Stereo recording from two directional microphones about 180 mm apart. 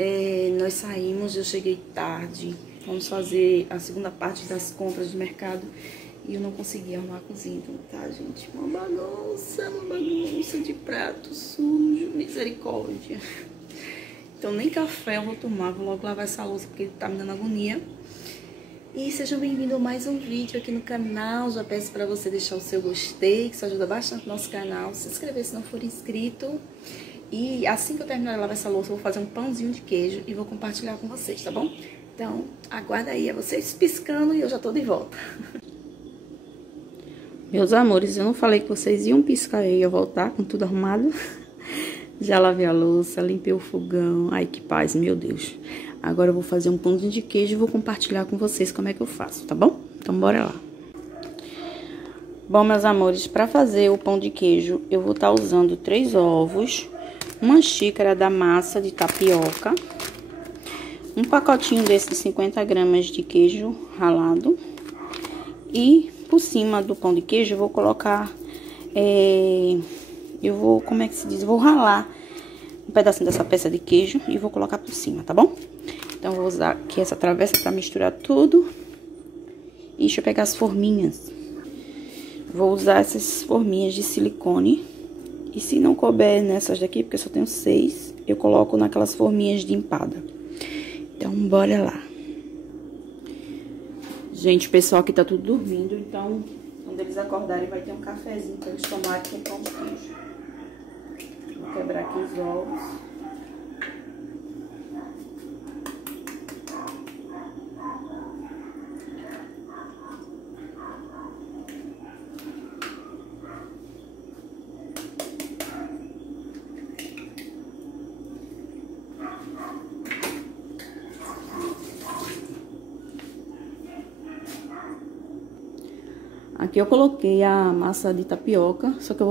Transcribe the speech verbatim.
É, nós saímos, eu cheguei tarde, vamos fazer a segunda parte das compras do mercado e eu não consegui arrumar a cozinha, então, tá, gente? Uma bagunça, uma bagunça de prato sujo, misericórdia. Então nem café eu vou tomar, vou logo lavar essa louça porque tá me dando agonia. E sejam bem-vindos a mais um vídeo aqui no canal. Já peço para você deixar o seu gostei, que isso ajuda bastante o nosso canal. Se inscrever se não for inscrito. E assim que eu terminar de lavar essa louça, eu vou fazer um pãozinho de queijo e vou compartilhar com vocês, tá bom? Então, aguarda aí, é vocês piscando e eu já tô de volta. Meus amores, eu não falei que vocês iam piscar e eu ia voltar com tudo arrumado. Já lavei a louça, limpei o fogão. Ai, que paz, meu Deus. Agora eu vou fazer um pãozinho de queijo e vou compartilhar com vocês como é que eu faço, tá bom? Então, bora lá. Bom, meus amores, para fazer o pão de queijo, eu vou estar usando três ovos, uma xícara da massa de tapioca, um pacotinho desse de cinquenta gramas de queijo ralado e por cima do pão de queijo eu vou colocar, é, eu vou, como é que se diz, vou ralar um pedacinho dessa peça de queijo e vou colocar por cima, tá bom? Então, eu vou usar aqui essa travessa para misturar tudo e deixa eu pegar as forminhas. Vou usar essas forminhas de silicone. E se não couber nessas daqui, porque eu só tenho seis, eu coloco naquelas forminhas de empada. Então, bora lá. Gente, o pessoal aqui tá tudo dormindo, então, quando eles acordarem, vai ter um cafezinho pra eles tomarem com pão de queijo. Vou quebrar aqui os ovos. Aqui eu coloquei a massa de tapioca, só que eu vou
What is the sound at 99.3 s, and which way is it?
Speech, centre (ahead or behind).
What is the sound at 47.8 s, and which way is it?
Speech, 10° left (ahead or behind).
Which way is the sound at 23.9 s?
5° left (ahead or behind).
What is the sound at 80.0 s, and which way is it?
Speech, 5° left (ahead or behind).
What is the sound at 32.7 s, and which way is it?
Speech, 5° left (ahead or behind).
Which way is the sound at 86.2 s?
10° left (ahead or behind).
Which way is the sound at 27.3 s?
5° left (ahead or behind).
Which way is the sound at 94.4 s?
45° right (ahead or behind).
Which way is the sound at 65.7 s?
5° left (ahead or behind).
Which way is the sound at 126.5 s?
35° right (ahead or behind).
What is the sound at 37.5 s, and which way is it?
Speech, 10° left (ahead or behind).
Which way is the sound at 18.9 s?
Centre (ahead or behind).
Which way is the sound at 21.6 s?
5° left (ahead or behind).